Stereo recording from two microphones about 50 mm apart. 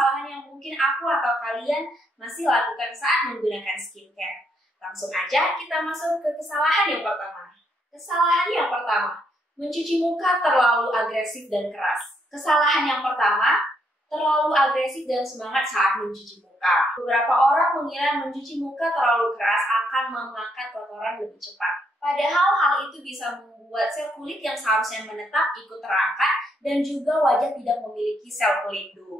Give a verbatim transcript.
kesalahan yang mungkin aku atau kalian masih lakukan saat menggunakan skincare. Langsung aja kita masuk ke kesalahan yang pertama. Kesalahan yang pertama, mencuci muka terlalu agresif dan keras. Kesalahan yang pertama, terlalu agresif dan semangat saat mencuci muka. Beberapa orang mengira mencuci muka terlalu keras akan mengangkat kotoran lebih cepat. Padahal hal itu bisa membuat sel kulit yang seharusnya menetap ikut terangkat dan juga wajah tidak memiliki sel pelindung.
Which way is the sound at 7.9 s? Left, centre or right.
Centre.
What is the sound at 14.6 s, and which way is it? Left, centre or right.
A woman's voice, centre.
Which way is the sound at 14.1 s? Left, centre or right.
Centre.